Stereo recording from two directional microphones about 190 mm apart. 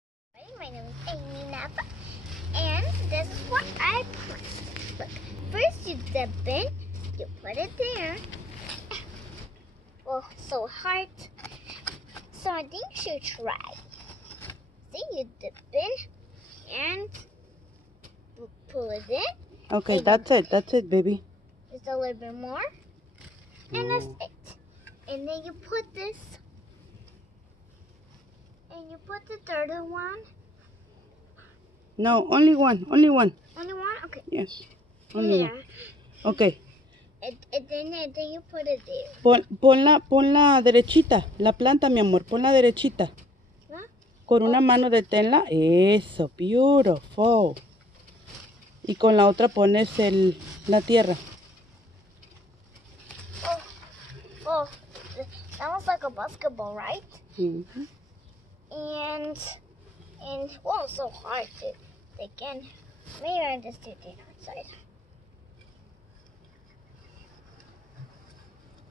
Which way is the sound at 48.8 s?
25° right (ahead or behind).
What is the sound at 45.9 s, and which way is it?
Speech, 25° right (ahead or behind).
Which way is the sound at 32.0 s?
25° right (ahead or behind).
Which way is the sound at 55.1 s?
10° right (ahead or behind).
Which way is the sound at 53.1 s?
5° left (ahead or behind).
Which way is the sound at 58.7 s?
10° right (ahead or behind).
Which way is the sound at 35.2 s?
10° right (ahead or behind).